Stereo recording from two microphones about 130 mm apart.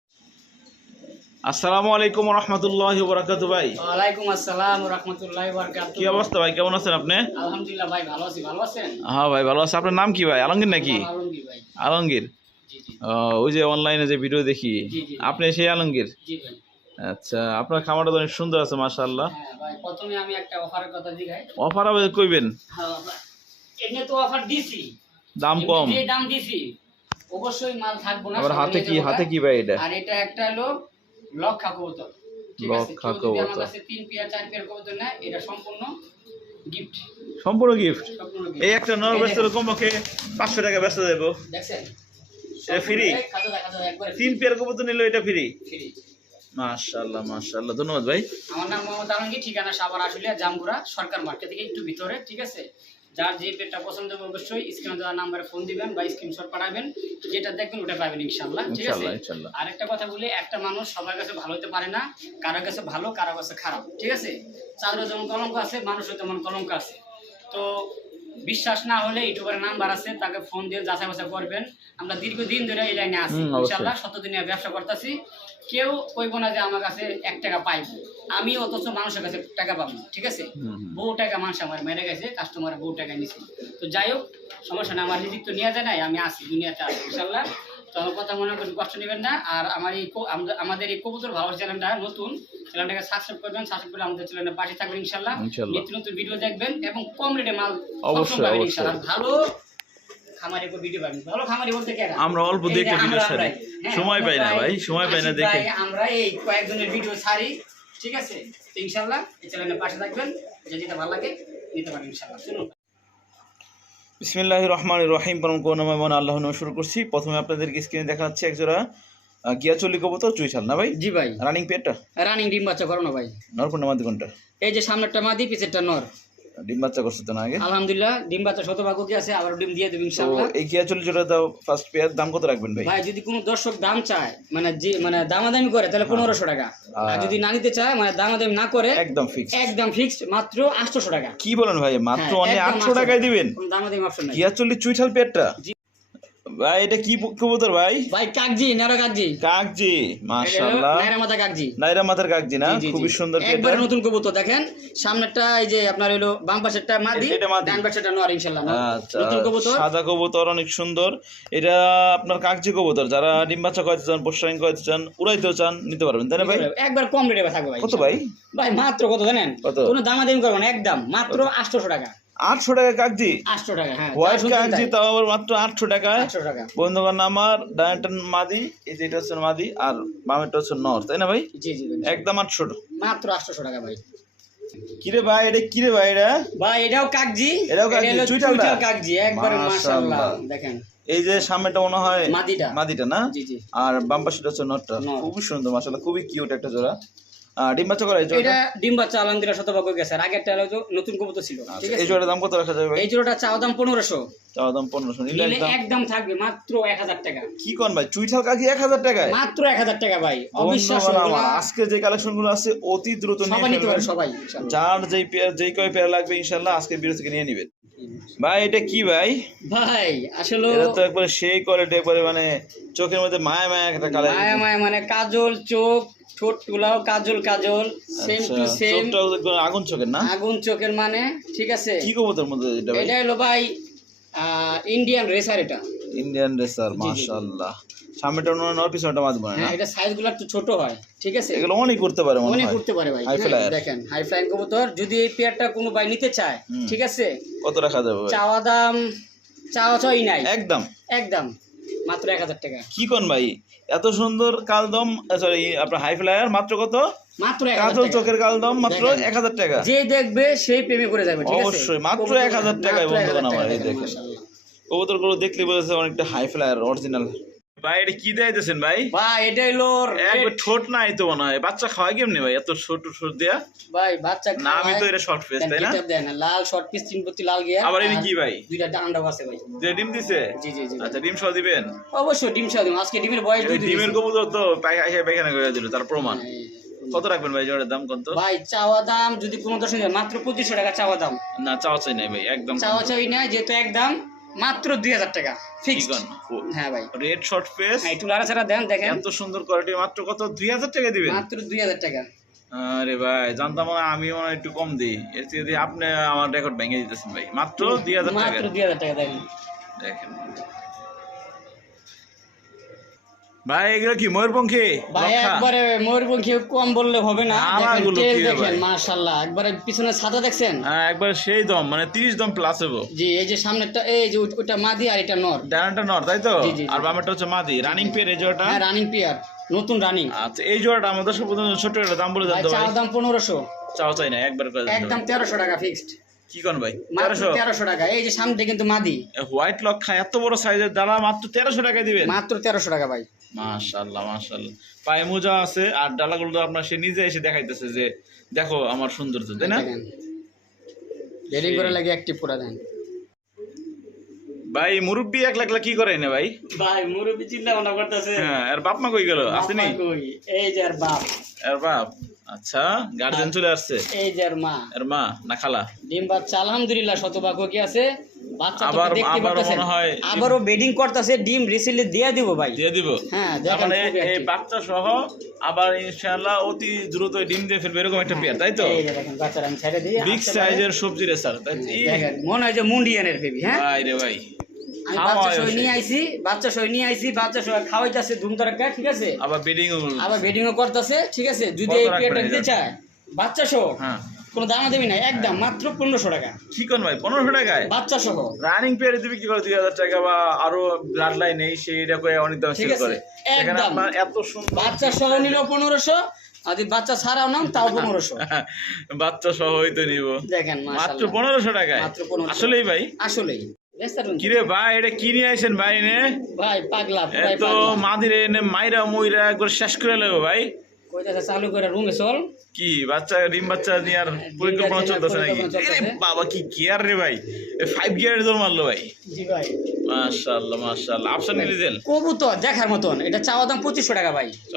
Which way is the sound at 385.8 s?
20° left (ahead or behind).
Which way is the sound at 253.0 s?
55° right (ahead or behind).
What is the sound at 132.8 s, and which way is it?
A man's voice, 85° left.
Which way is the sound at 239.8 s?
65° left (ahead or behind).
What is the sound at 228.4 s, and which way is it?
Speech, 55° right (ahead or behind).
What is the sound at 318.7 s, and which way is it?
A man's voice, 40° left (ahead or behind).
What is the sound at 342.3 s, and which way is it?
Speech, 20° left (ahead or behind).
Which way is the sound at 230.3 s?
30° left (ahead or behind).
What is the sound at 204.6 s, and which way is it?
Speech, 50° right (ahead or behind).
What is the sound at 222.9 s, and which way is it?
Speech, 40° right (ahead or behind).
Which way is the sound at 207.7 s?
30° right (ahead or behind).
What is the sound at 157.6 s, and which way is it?
Speech, 35° left (ahead or behind).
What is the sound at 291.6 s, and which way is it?
Speech, 50° right (ahead or behind).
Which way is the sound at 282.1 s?
30° left (ahead or behind).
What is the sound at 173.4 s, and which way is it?
Speech, 65° left (ahead or behind).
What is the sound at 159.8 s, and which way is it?
Speech, 40° right (ahead or behind).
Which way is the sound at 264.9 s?
60° right (ahead or behind).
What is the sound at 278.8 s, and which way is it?
Speech, 65° left (ahead or behind).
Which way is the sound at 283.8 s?
5° right (ahead or behind).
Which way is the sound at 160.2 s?
50° right (ahead or behind).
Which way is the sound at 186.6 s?
25° left (ahead or behind).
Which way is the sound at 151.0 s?
60° left (ahead or behind).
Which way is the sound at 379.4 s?
25° left (ahead or behind).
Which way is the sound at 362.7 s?
45° right (ahead or behind).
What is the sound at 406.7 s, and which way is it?
Speech, 35° left (ahead or behind).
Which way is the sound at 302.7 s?
30° right (ahead or behind).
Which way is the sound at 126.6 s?
20° right (ahead or behind).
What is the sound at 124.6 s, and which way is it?
Speech, 55° left (ahead or behind).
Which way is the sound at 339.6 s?
40° right (ahead or behind).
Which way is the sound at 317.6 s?
30° right (ahead or behind).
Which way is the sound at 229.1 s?
60° right (ahead or behind).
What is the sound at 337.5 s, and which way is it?
Speech, 25° left (ahead or behind).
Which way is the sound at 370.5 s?
15° left (ahead or behind).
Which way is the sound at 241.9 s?
20° right (ahead or behind).